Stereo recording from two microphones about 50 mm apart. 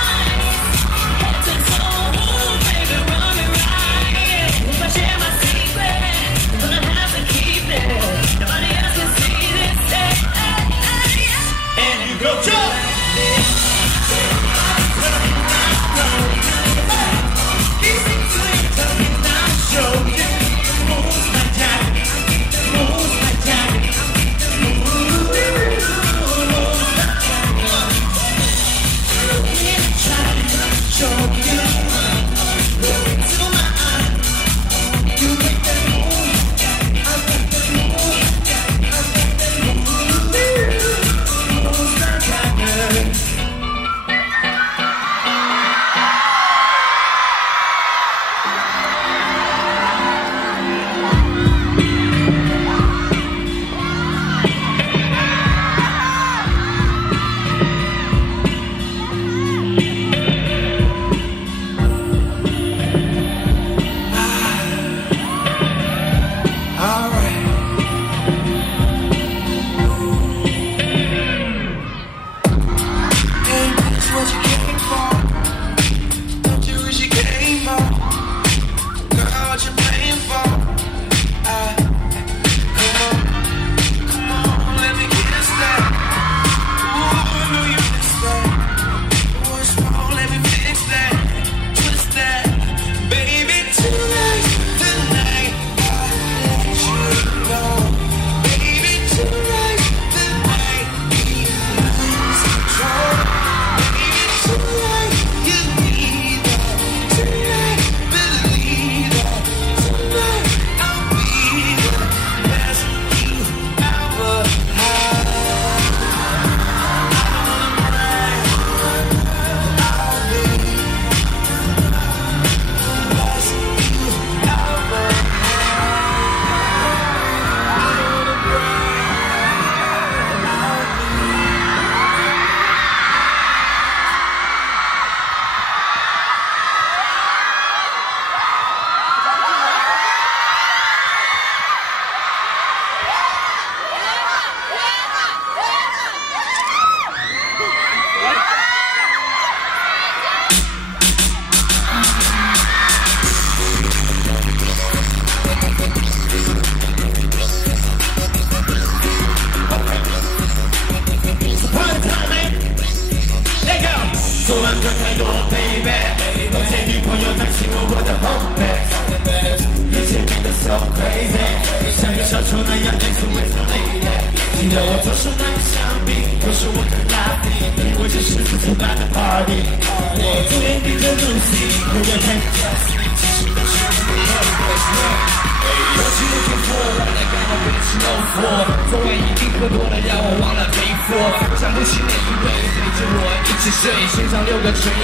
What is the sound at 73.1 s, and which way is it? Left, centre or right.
Music, left.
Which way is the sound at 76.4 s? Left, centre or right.
Left.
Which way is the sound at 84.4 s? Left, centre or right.
Centre.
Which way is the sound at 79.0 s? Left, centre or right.
Centre.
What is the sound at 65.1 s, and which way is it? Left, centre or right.
Music, left.